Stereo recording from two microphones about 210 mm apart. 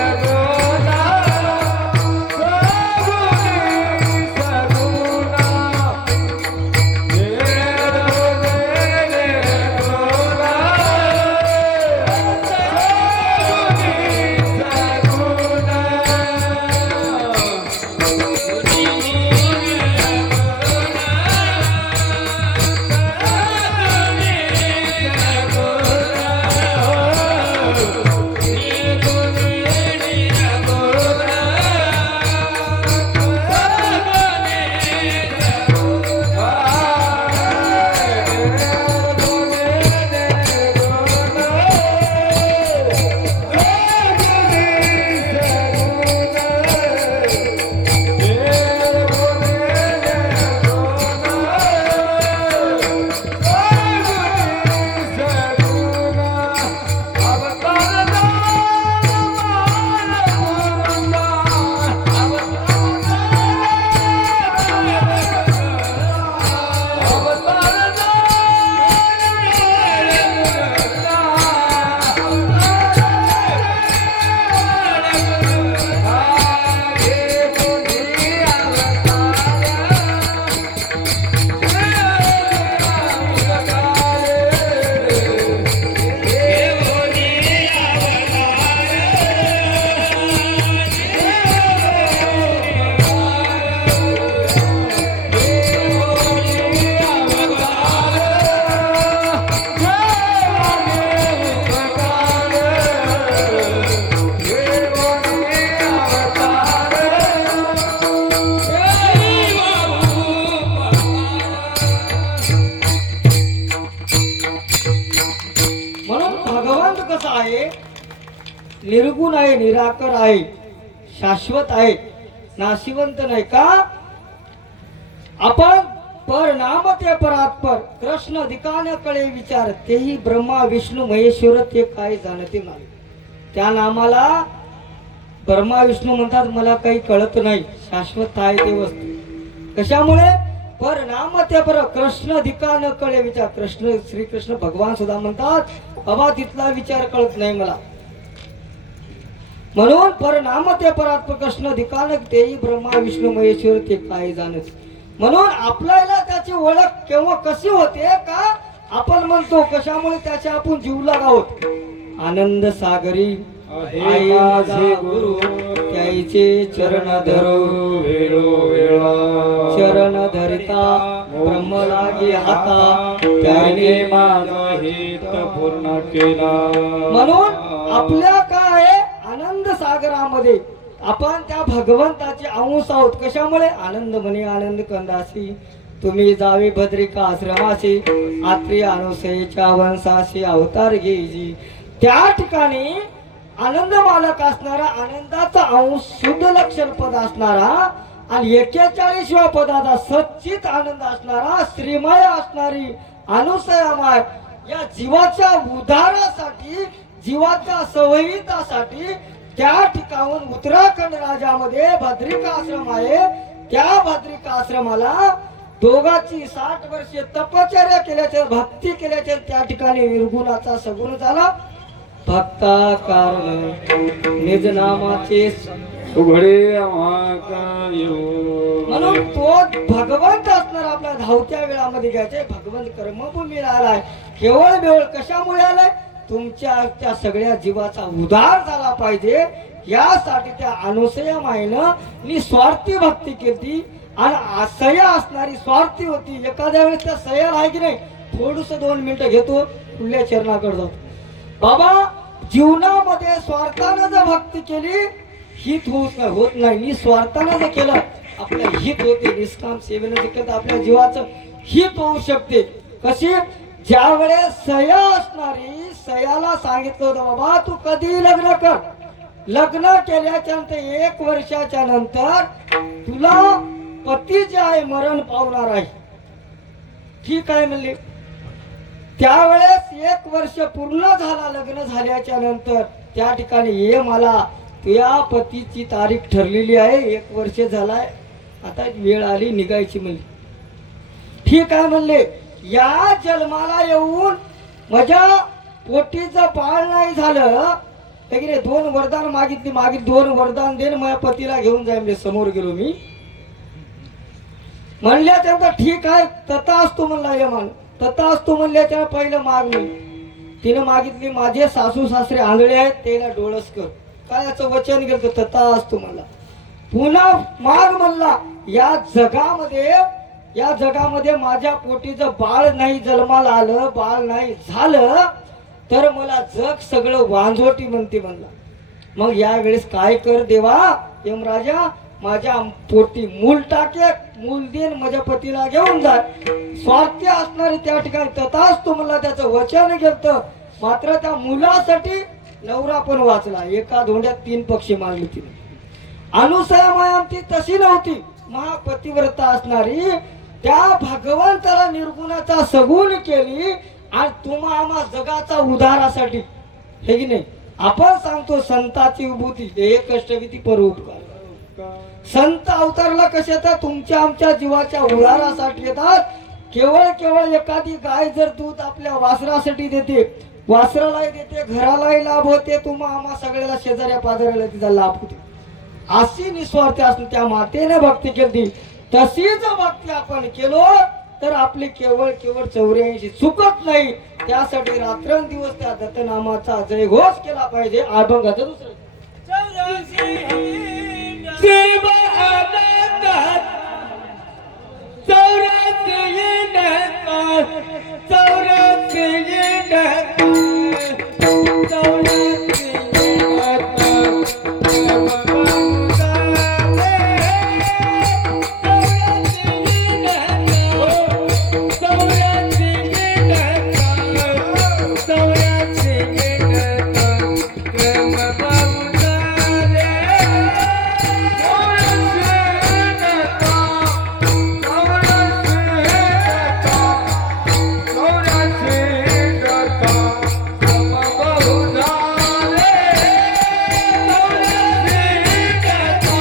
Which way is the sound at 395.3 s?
30° left (ahead or behind).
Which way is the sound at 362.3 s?
30° left (ahead or behind).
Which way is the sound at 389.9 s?
30° left (ahead or behind).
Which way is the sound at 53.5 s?
Centre (ahead or behind).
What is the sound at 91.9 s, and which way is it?
Music, 35° left (ahead or behind).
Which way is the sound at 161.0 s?
30° left (ahead or behind).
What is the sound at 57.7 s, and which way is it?
Music, centre (ahead or behind).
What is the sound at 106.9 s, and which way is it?
Music, 10° left (ahead or behind).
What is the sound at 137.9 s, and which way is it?
A man's voice, 30° left (ahead or behind).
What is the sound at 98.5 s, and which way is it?
Music, 15° left (ahead or behind).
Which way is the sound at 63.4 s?
5° left (ahead or behind).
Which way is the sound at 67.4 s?
25° left (ahead or behind).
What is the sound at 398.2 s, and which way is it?
Music, 30° left (ahead or behind).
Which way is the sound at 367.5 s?
30° left (ahead or behind).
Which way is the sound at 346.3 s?
30° left (ahead or behind).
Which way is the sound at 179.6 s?
30° left (ahead or behind).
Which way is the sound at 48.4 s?
25° left (ahead or behind).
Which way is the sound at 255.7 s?
30° left (ahead or behind).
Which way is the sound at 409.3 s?
20° right (ahead or behind).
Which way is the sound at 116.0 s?
30° left (ahead or behind).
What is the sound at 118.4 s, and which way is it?
A man's voice, 30° left (ahead or behind).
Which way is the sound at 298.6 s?
30° left (ahead or behind).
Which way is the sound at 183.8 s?
30° left (ahead or behind).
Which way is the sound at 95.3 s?
30° left (ahead or behind).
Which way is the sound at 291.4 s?
30° left (ahead or behind).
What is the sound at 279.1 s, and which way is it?
A man's voice, 30° left (ahead or behind).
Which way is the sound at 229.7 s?
30° left (ahead or behind).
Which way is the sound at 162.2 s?
30° left (ahead or behind).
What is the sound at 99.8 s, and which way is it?
Music, 5° left (ahead or behind).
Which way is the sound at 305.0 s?
30° left (ahead or behind).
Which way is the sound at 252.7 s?
30° left (ahead or behind).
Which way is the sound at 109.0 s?
30° left (ahead or behind).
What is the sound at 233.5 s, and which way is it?
A woman's voice, 30° left (ahead or behind).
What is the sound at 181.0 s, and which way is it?
Music, 30° left (ahead or behind).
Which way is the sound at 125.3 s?
30° left (ahead or behind).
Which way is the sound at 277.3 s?
30° left (ahead or behind).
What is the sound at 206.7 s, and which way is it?
A woman's voice, 30° left (ahead or behind).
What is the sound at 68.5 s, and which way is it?
Music, 35° left (ahead or behind).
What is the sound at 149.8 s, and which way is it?
A man's voice, 30° left (ahead or behind).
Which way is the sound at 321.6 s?
30° left (ahead or behind).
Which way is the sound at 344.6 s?
30° left (ahead or behind).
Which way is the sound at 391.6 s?
30° left (ahead or behind).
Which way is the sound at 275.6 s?
30° left (ahead or behind).